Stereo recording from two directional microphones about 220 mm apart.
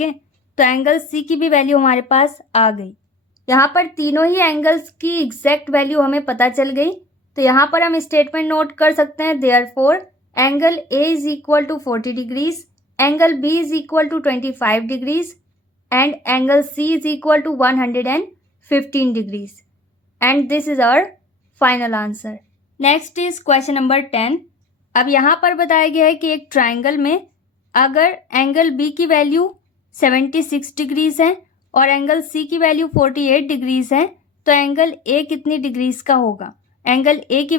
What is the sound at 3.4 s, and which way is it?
A woman's voice, 15° left (ahead or behind).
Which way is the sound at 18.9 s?
10° left (ahead or behind).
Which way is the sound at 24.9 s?
40° left (ahead or behind).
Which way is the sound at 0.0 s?
35° left (ahead or behind).